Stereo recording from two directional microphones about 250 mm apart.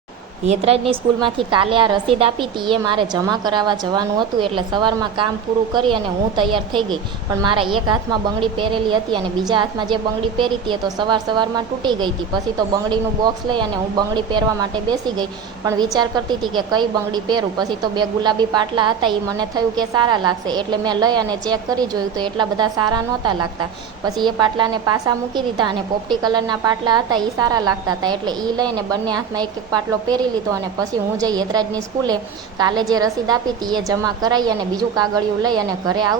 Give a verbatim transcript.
હેતરાજની સ્કૂલમાંથી કાલે આ રસીદ આપી હતી એ મારે જમા કરાવવા જવાનું હતું, એટલે સવારમાં કામ પૂરું કરી અને હું તૈયાર થઈ ગઈ. પણ મારા એક હાથમાં બંગડી પહેરેલી હતી અને બીજા હાથમાં જે બંગડી પહેરી હતી એ તો સવાર સવારમાં તૂટી ગઈ હતી. પછી તો બંગડીનું બોક્સ લઈ અને હું બંગડી પહેરવા માટે બેસી ગઈ, પણ વિચાર કરતી હતી કે કઈ બંગડી પહેરું. પછી તો બે ગુલાબી પાટલા હતા, એ મને થયું કે સારા લાગશે, એટલે મેં લઈ અને ચેક કરી જોયું તો એટલા બધા સારા નહોતા લાગતા. પછી એ પાટલાને પાછા મૂકી દીધા અને પોપટી કલરના પાટલા હતા એ સારા લાગતા હતા, એટલે એ લઈને બંને હાથમાં એક એક પાટલો પહેરી લીધો. અને પછી હું જઈ હેતરાજની સ્કૂલે કાલે જે રસીદ આપી હતી એ જમા કરાવી અને બીજું કાગળિયું લઈ અને ઘરે આવ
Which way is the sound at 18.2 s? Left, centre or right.
Centre.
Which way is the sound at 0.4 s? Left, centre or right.
Right.